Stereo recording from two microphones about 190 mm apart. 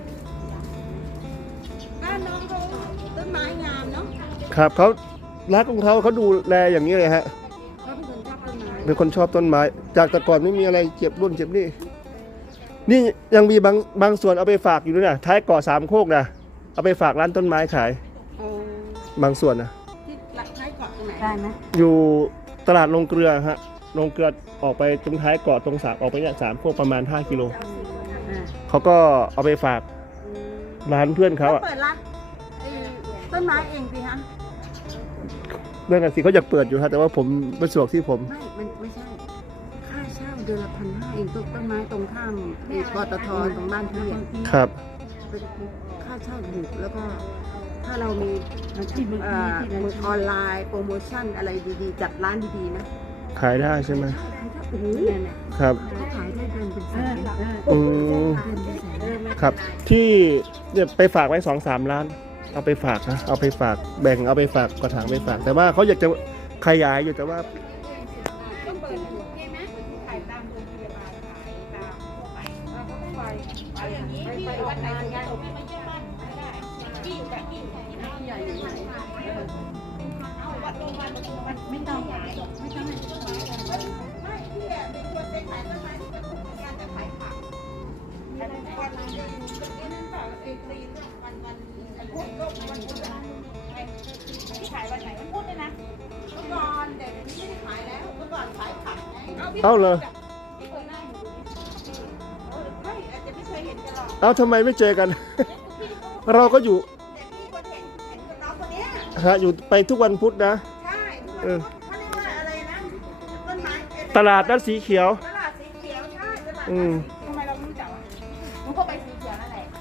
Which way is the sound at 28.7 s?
20° right (ahead or behind).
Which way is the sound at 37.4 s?
Centre (ahead or behind).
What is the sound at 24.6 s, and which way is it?
Speech, 35° right (ahead or behind).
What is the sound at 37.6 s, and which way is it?
Speech, 20° right (ahead or behind).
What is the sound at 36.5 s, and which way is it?
Speech, 20° right (ahead or behind).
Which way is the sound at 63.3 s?
20° right (ahead or behind).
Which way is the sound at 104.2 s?
25° left (ahead or behind).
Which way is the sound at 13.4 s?
15° left (ahead or behind).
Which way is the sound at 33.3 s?
15° right (ahead or behind).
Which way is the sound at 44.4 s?
25° right (ahead or behind).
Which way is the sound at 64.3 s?
35° right (ahead or behind).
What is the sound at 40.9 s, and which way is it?
Speech, centre (ahead or behind).